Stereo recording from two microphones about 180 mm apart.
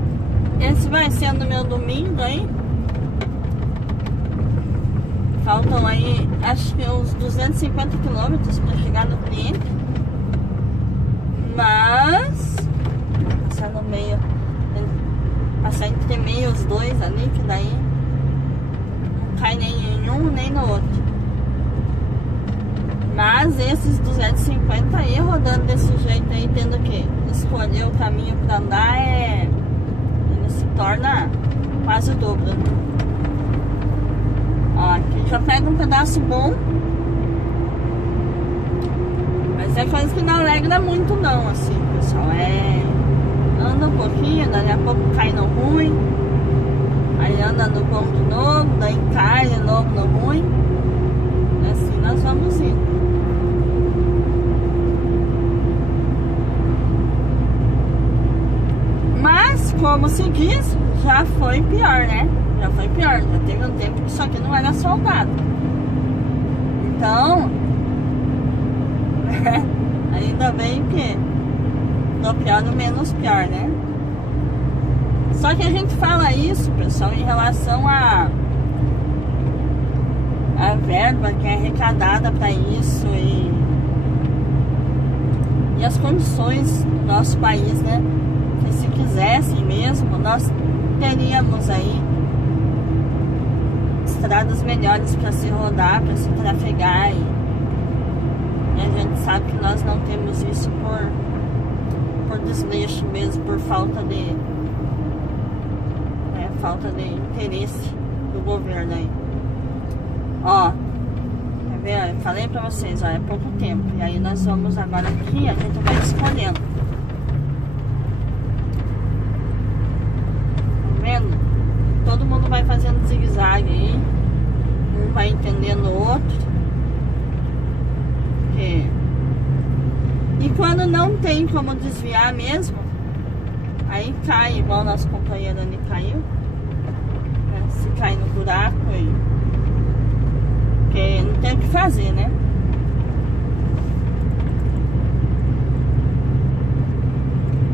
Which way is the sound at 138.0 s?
45° right (ahead or behind).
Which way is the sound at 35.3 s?
40° right (ahead or behind).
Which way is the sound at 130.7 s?
45° right (ahead or behind).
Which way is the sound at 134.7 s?
40° right (ahead or behind).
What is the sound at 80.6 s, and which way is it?
Speech, 40° right (ahead or behind).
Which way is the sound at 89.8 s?
40° right (ahead or behind).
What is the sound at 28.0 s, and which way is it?
Speech, 40° right (ahead or behind).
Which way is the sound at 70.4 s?
40° right (ahead or behind).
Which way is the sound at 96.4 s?
45° right (ahead or behind).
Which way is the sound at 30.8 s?
45° right (ahead or behind).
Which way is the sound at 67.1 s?
40° right (ahead or behind).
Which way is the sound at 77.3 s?
45° right (ahead or behind).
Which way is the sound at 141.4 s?
40° right (ahead or behind).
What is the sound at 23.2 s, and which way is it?
Vehicle, 40° right (ahead or behind).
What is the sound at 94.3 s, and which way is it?
Speech, 45° right (ahead or behind).